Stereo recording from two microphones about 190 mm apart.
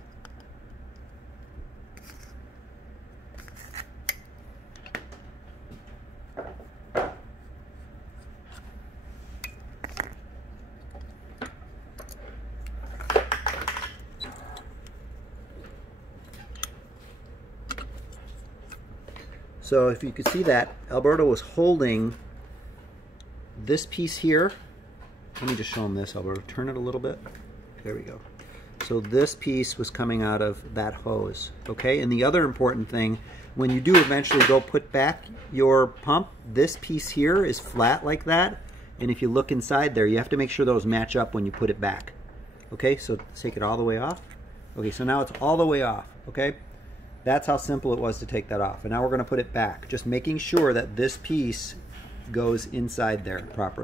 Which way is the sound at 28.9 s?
15° left (ahead or behind).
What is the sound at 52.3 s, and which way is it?
Speech, 5° left (ahead or behind).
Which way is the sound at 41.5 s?
40° left (ahead or behind).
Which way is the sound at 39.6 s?
15° right (ahead or behind).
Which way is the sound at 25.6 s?
20° left (ahead or behind).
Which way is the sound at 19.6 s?
10° left (ahead or behind).